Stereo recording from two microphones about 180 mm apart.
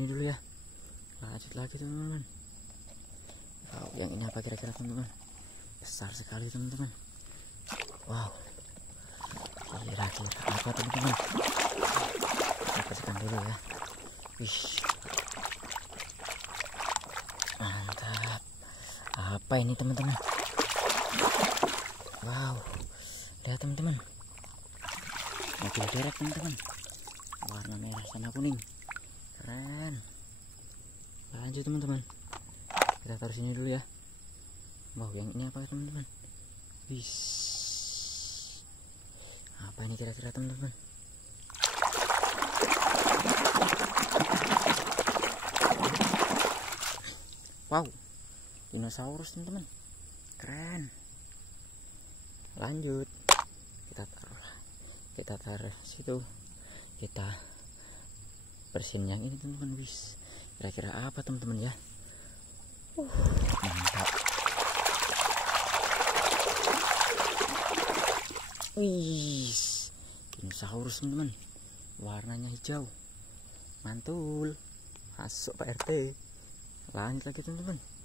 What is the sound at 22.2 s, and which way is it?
Speech, 20° left (ahead or behind).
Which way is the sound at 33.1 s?
20° left (ahead or behind).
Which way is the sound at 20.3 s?
5° left (ahead or behind).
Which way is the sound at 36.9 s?
25° left (ahead or behind).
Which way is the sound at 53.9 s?
20° left (ahead or behind).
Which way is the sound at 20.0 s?
10° right (ahead or behind).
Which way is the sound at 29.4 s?
20° left (ahead or behind).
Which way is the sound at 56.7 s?
30° left (ahead or behind).